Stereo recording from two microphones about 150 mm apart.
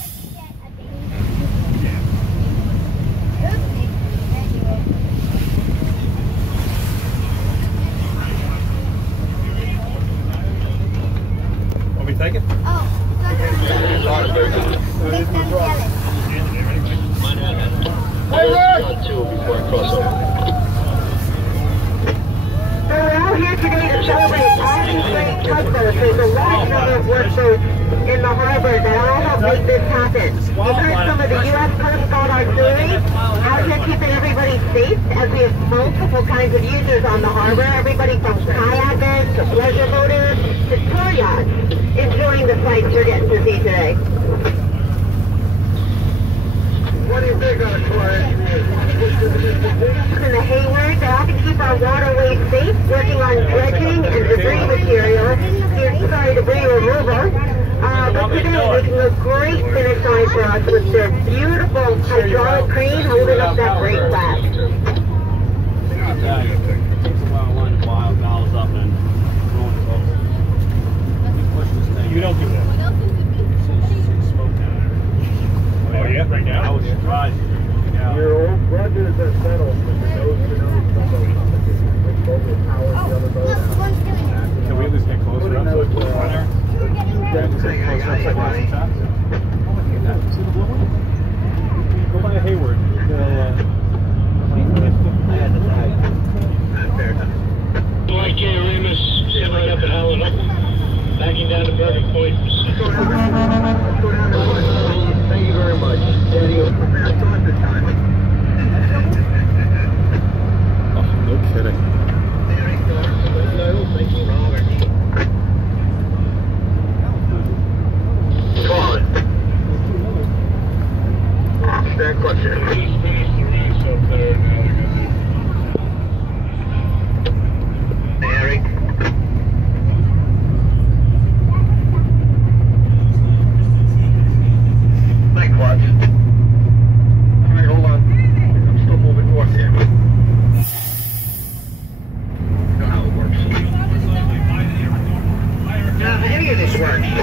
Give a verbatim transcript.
Take it? Oh. Before I cross over. So we're all here today to celebrate Thompson Strait Tugboat. There's a large number of workboats in the harbor that all help make this happen. We've heard some of the U S Coast Guard Auxiliary out here keeping everybody safe as we have multiple kinds of users on the harbor. Everybody from kayakers to pleasure boaters to tour yachts enjoying the sights you're getting to see today. What do you think on a client? In the Hayward, they often keep our waterways safe, working on dredging and debris material. Sorry, debris removal. Uh, but today, making a great finish line for us with this beautiful hydraulic crane holding up that great flag. It takes a while to line the valves up and going to boat. You don't do that. Oh yeah, right now? I was surprised. Your old Rogers are settled with the nose to nose tugboat. With both power the other boat out. Can we at least get closer up so it's runner? Go by the Hayward. Like Gay Remus, sitting right up at Howland, backing down to Burger Point. Thank you very much. Oh, no kidding. Thank you, Robert. Come on. Stand question. We just finished the race up there. Now they're going to do. Eric. Thanks, Watts. All right, hold on. I'm still moving north here. I don't know how it works. Now, if any of this works.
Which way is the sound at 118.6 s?
30° left (ahead or behind).